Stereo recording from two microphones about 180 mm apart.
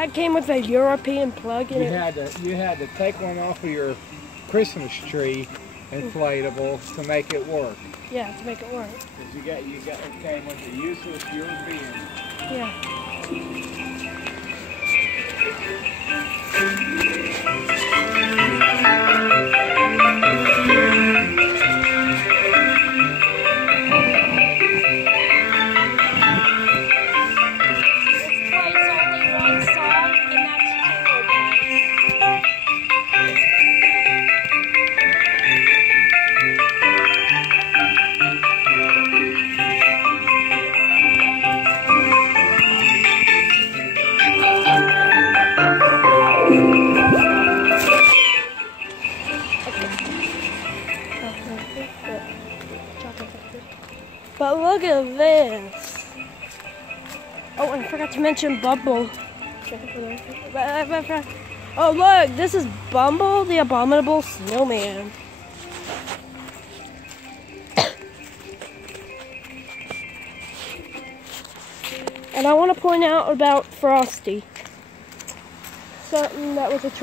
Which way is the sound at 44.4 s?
30° right (ahead or behind).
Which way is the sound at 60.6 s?
Centre (ahead or behind).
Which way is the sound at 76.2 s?
15° right (ahead or behind).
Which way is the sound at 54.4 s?
5° right (ahead or behind).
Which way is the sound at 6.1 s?
55° left (ahead or behind).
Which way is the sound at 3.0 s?
55° left (ahead or behind).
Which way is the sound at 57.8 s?
Centre (ahead or behind).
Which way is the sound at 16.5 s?
5° left (ahead or behind).